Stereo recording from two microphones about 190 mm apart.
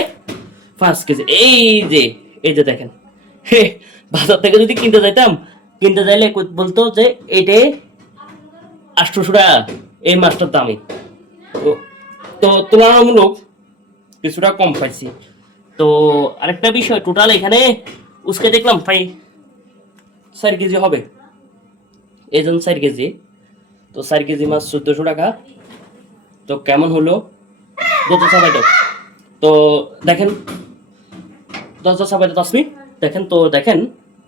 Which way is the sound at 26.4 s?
35° right (ahead or behind).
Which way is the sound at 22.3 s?
30° right (ahead or behind).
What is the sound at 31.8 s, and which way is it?
Speech, 35° right (ahead or behind).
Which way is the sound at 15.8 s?
5° left (ahead or behind).